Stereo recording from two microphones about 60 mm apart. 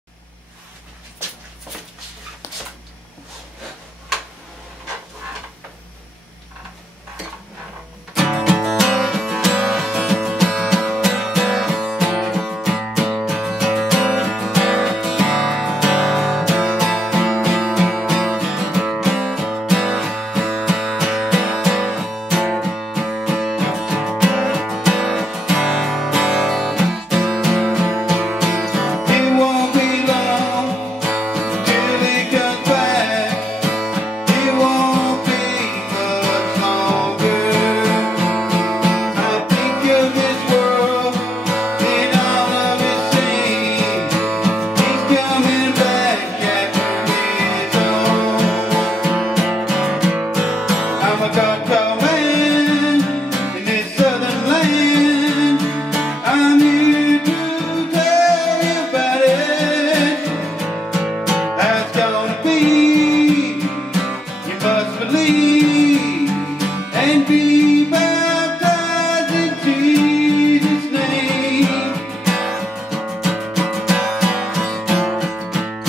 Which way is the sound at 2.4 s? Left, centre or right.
Left.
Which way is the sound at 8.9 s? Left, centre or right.
Centre.